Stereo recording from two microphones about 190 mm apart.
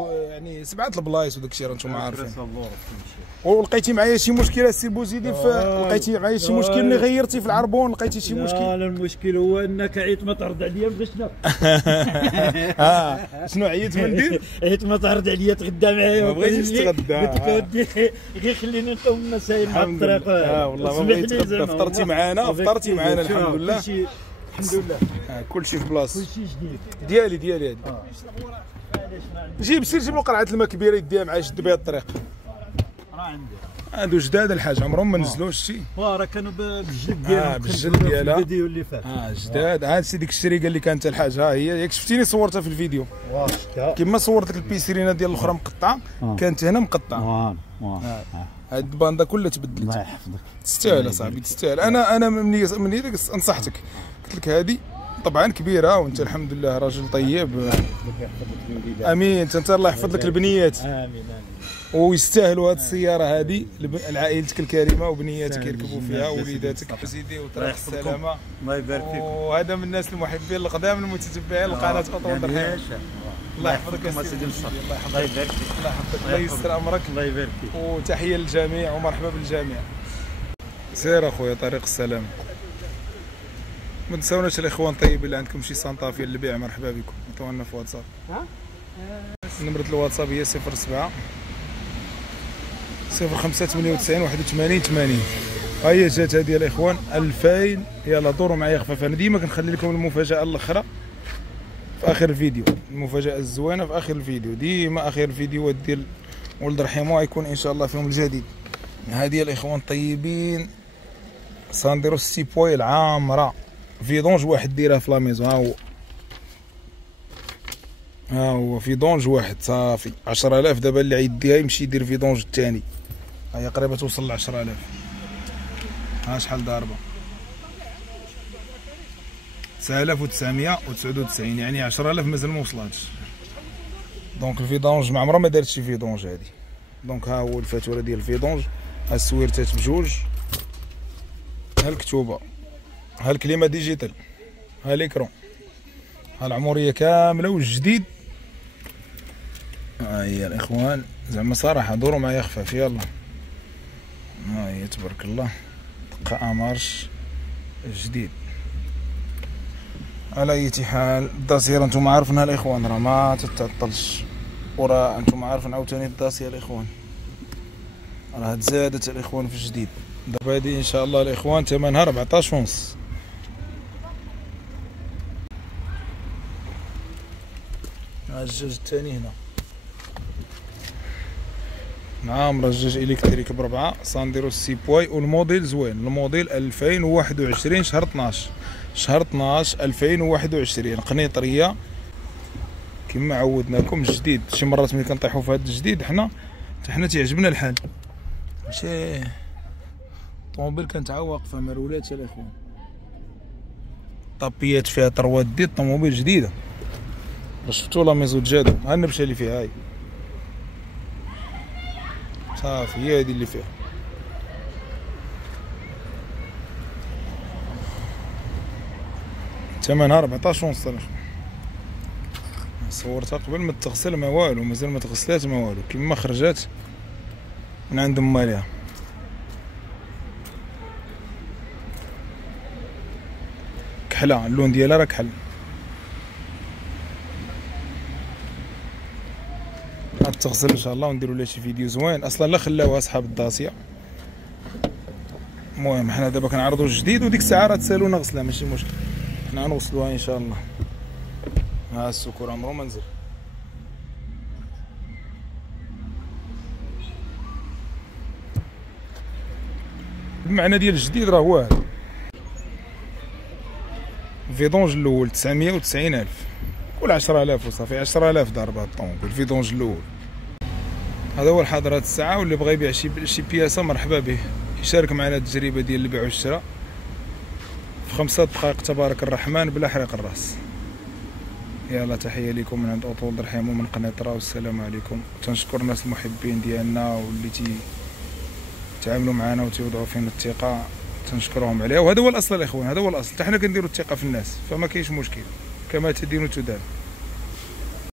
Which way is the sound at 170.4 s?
15° right (ahead or behind).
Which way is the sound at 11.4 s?
Centre (ahead or behind).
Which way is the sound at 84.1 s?
10° right (ahead or behind).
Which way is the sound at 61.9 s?
20° right (ahead or behind).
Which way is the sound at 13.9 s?
45° left (ahead or behind).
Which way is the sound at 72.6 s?
20° right (ahead or behind).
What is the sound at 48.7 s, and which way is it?
Speech, 10° left (ahead or behind).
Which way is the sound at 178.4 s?
10° left (ahead or behind).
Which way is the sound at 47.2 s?
35° left (ahead or behind).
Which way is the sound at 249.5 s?
20° right (ahead or behind).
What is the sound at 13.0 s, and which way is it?
A man's voice, centre (ahead or behind).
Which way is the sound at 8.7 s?
40° left (ahead or behind).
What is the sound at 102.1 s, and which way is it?
A man's voice, 10° right (ahead or behind).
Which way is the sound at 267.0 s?
10° left (ahead or behind).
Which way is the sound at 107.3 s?
15° right (ahead or behind).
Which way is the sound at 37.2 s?
15° right (ahead or behind).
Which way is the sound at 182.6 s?
20° left (ahead or behind).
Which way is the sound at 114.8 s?
30° left (ahead or behind).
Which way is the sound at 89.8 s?
5° right (ahead or behind).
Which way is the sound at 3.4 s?
5° right (ahead or behind).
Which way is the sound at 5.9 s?
15° left (ahead or behind).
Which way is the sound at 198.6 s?
15° right (ahead or behind).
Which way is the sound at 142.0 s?
10° left (ahead or behind).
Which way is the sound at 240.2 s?
20° right (ahead or behind).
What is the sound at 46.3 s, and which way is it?
Speech, 5° left (ahead or behind).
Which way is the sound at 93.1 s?
5° right (ahead or behind).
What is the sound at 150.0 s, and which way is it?
Speech, 35° left (ahead or behind).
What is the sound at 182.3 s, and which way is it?
Speech, centre (ahead or behind).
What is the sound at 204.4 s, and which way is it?
Speech, centre (ahead or behind).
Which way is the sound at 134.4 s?
25° right (ahead or behind).